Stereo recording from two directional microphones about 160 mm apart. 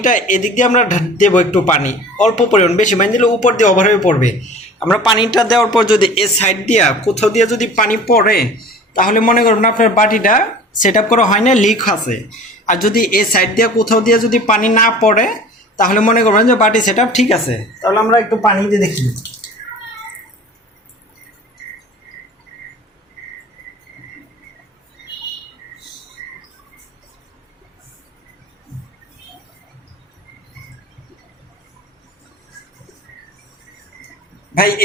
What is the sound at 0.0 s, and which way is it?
Speech, 55° left (ahead or behind).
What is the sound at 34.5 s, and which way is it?
A man's voice, 70° left (ahead or behind).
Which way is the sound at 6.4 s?
45° left (ahead or behind).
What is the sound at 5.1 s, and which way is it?
Speech, 30° left (ahead or behind).